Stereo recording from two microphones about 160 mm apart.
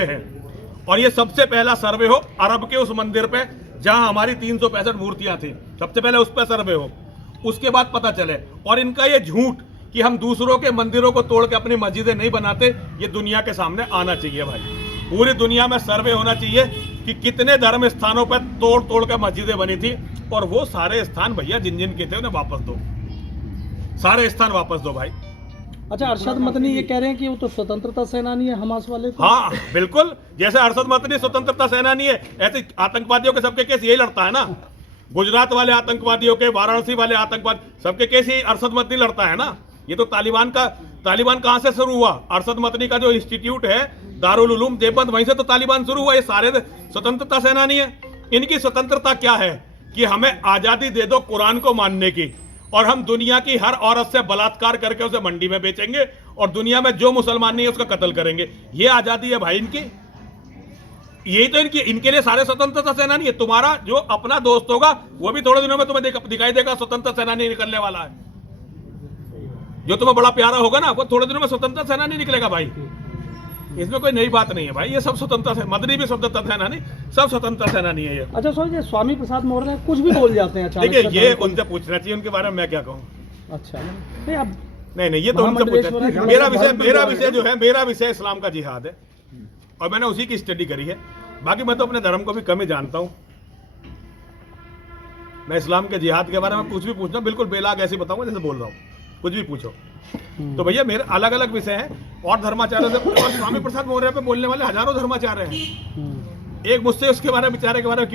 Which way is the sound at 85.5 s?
30° left (ahead or behind).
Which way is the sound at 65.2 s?
30° right (ahead or behind).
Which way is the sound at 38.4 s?
30° right (ahead or behind).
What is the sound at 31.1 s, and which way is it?
A man's voice, 30° right (ahead or behind).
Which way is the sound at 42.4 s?
25° right (ahead or behind).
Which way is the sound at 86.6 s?
30° right (ahead or behind).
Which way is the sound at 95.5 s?
30° right (ahead or behind).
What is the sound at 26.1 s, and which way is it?
Speech, 30° left (ahead or behind).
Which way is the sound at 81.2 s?
30° right (ahead or behind).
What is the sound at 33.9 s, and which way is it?
A man's voice, 35° right (ahead or behind).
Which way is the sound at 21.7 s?
35° right (ahead or behind).